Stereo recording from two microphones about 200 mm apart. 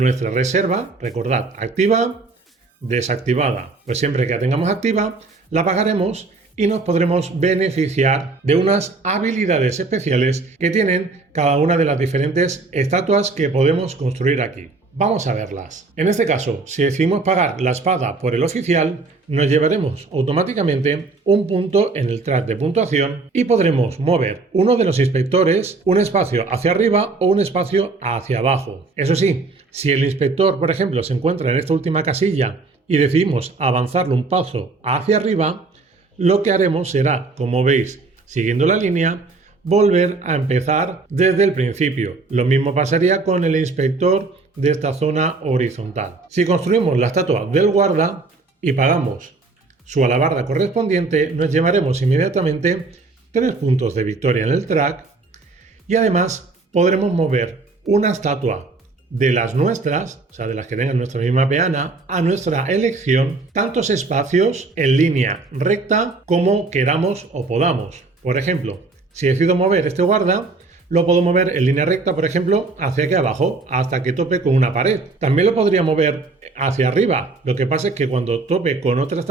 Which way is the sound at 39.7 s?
35° right (ahead or behind).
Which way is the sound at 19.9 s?
30° right (ahead or behind).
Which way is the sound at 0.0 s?
35° right (ahead or behind).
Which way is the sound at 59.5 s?
35° right (ahead or behind).